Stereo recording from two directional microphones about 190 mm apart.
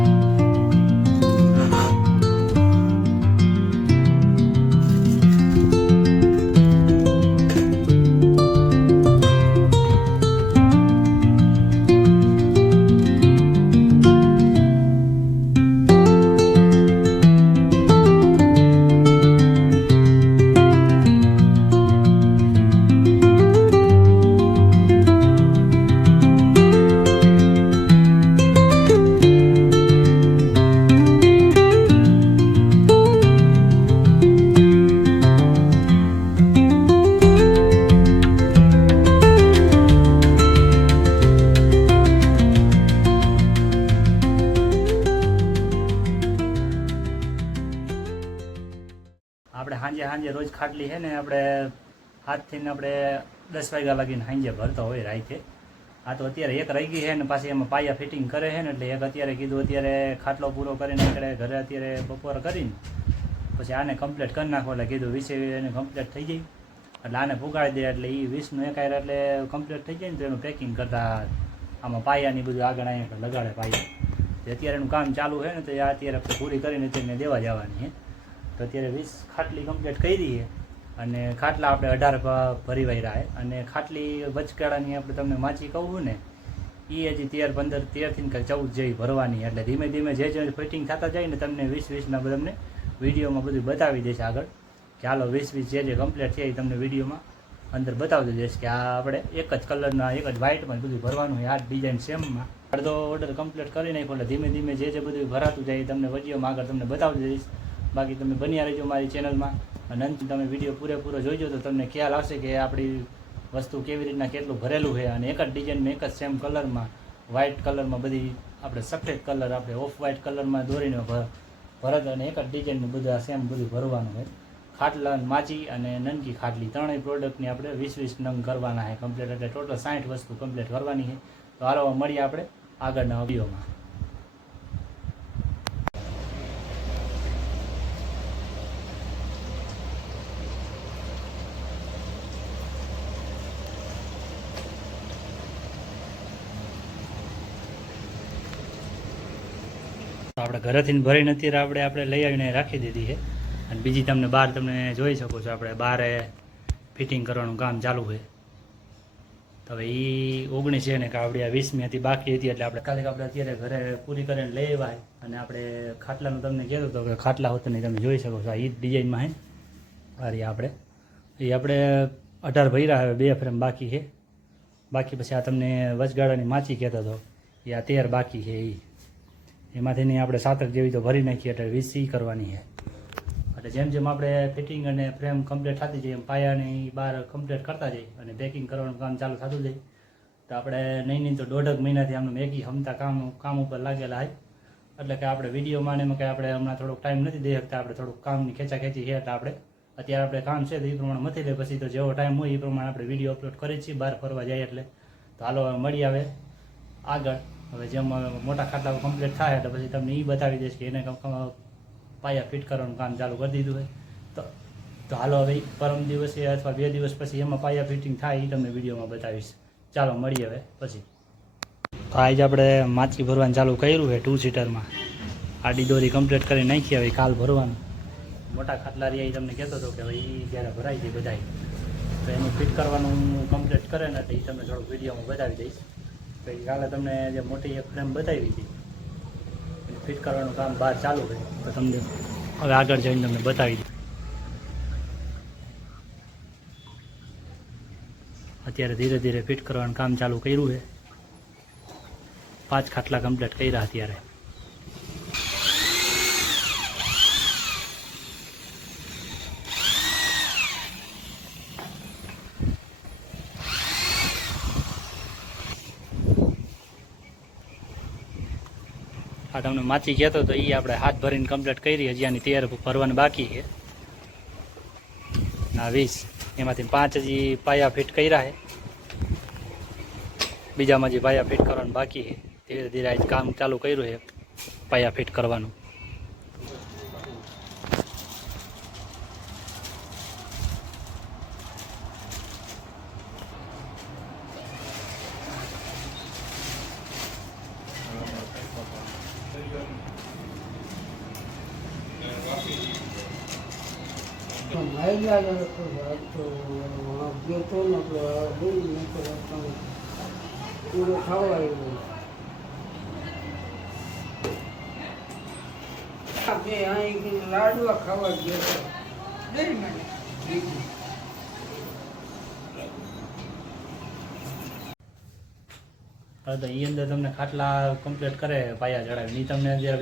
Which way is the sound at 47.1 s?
Centre (ahead or behind).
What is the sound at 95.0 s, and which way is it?
A man's voice, 5° right (ahead or behind).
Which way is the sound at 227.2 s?
25° right (ahead or behind).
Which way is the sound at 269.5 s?
Centre (ahead or behind).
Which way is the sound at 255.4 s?
Centre (ahead or behind).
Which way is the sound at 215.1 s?
Centre (ahead or behind).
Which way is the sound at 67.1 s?
5° right (ahead or behind).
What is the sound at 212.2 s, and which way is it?
Speech, centre (ahead or behind).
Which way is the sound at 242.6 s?
Centre (ahead or behind).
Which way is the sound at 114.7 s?
Centre (ahead or behind).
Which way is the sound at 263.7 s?
Centre (ahead or behind).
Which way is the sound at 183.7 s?
5° right (ahead or behind).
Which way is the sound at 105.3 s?
Centre (ahead or behind).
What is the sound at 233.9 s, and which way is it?
Speech, 5° right (ahead or behind).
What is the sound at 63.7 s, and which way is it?
A man's voice, 5° right (ahead or behind).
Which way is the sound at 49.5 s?
Centre (ahead or behind).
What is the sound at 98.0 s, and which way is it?
Speech, 5° right (ahead or behind).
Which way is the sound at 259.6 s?
Centre (ahead or behind).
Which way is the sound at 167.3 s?
Centre (ahead or behind).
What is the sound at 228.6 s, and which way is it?
Speech, 5° right (ahead or behind).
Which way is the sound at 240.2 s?
Centre (ahead or behind).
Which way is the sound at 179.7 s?
5° right (ahead or behind).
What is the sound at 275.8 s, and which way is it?
A man's voice, centre (ahead or behind).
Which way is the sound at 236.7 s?
5° right (ahead or behind).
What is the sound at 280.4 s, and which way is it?
Speech, centre (ahead or behind).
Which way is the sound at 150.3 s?
5° right (ahead or behind).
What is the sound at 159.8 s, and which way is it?
A man's voice, centre (ahead or behind).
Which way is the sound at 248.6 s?
10° right (ahead or behind).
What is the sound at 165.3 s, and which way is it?
Speech, 15° right (ahead or behind).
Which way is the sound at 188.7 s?
Centre (ahead or behind).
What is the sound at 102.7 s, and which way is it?
Speech, 5° right (ahead or behind).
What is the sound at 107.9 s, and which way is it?
Speech, 5° right (ahead or behind).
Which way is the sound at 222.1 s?
Centre (ahead or behind).